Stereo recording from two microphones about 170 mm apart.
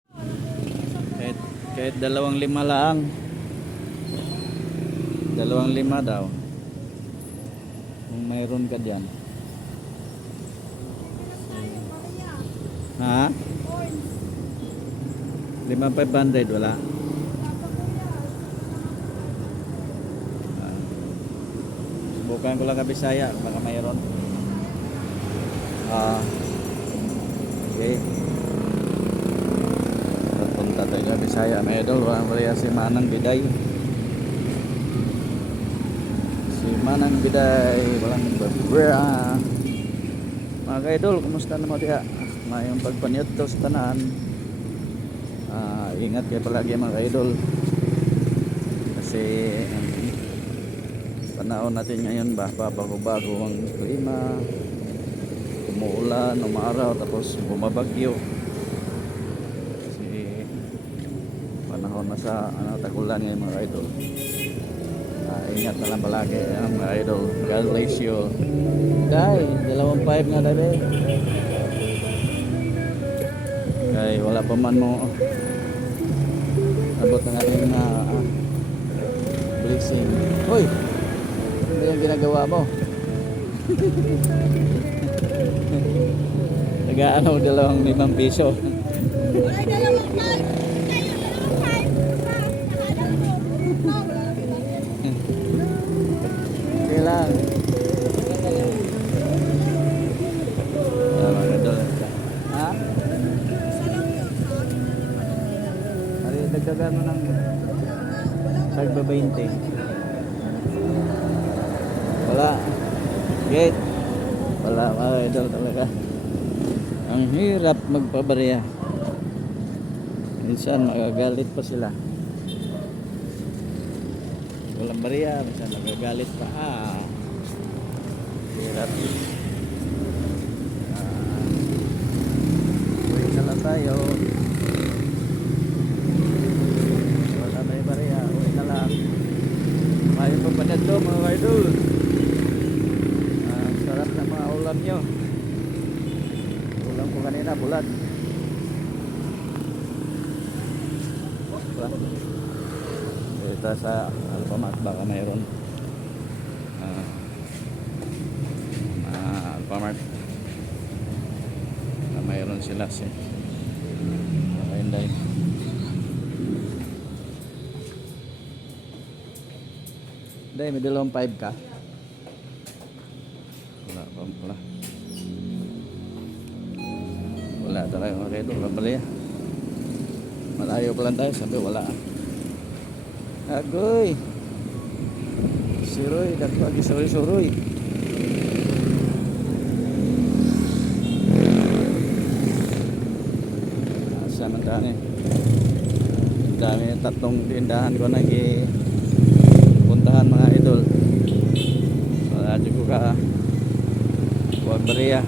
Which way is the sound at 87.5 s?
20° left (ahead or behind).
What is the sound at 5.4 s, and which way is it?
Speech, 10° left (ahead or behind).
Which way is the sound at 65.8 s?
20° left (ahead or behind).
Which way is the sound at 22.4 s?
60° left (ahead or behind).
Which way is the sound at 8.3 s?
35° left (ahead or behind).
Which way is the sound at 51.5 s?
10° left (ahead or behind).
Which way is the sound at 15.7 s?
65° left (ahead or behind).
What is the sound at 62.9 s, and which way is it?
Speech, 20° left (ahead or behind).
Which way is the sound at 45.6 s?
25° left (ahead or behind).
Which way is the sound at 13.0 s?
50° left (ahead or behind).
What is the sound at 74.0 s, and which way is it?
Speech, 15° left (ahead or behind).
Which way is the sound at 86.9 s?
35° left (ahead or behind).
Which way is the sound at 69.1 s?
25° left (ahead or behind).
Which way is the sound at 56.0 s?
15° left (ahead or behind).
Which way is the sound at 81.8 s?
20° left (ahead or behind).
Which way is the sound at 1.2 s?
5° left (ahead or behind).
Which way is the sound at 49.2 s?
15° left (ahead or behind).